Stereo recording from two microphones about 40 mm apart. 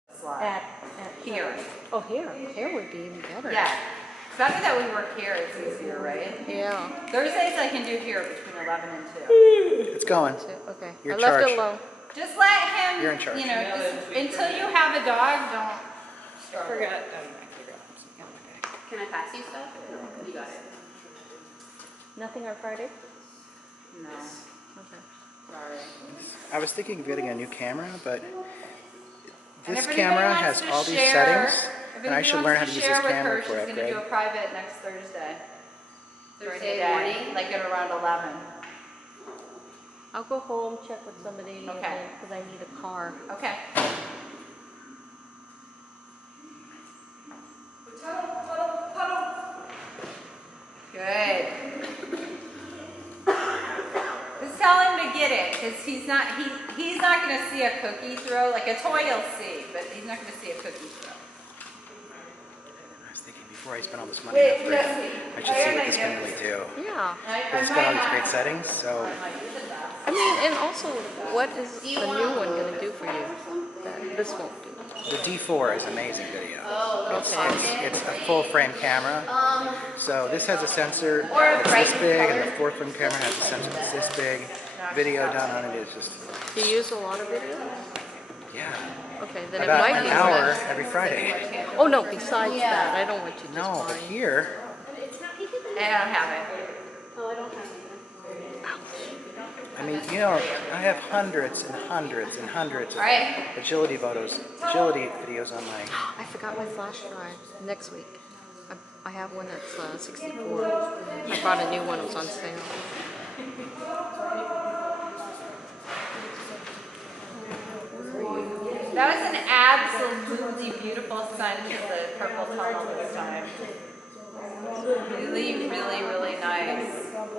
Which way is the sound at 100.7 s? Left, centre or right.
Left.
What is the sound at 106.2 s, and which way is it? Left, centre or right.
A woman's voice, centre.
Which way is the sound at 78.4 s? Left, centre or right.
Left.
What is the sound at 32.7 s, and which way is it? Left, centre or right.
A man's voice, left.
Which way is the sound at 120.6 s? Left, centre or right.
Right.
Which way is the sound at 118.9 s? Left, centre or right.
Right.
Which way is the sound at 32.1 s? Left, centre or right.
Left.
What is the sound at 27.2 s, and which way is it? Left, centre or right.
Speech, left.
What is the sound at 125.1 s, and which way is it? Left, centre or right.
A woman's voice, centre.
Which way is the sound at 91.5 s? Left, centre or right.
Centre.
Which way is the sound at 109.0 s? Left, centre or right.
Centre.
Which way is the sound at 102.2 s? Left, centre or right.
Left.